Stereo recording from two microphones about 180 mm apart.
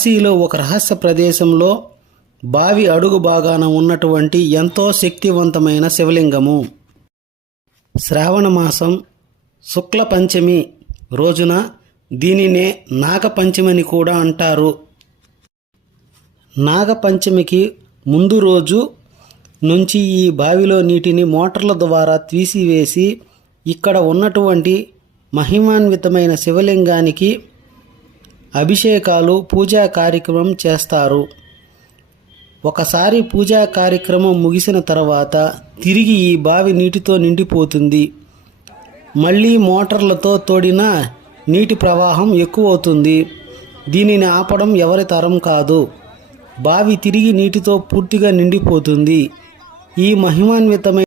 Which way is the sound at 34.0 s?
45° right (ahead or behind).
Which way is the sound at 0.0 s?
50° right (ahead or behind).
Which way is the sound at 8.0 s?
50° right (ahead or behind).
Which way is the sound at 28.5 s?
50° right (ahead or behind).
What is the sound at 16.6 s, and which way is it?
Speech, 40° right (ahead or behind).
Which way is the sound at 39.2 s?
50° right (ahead or behind).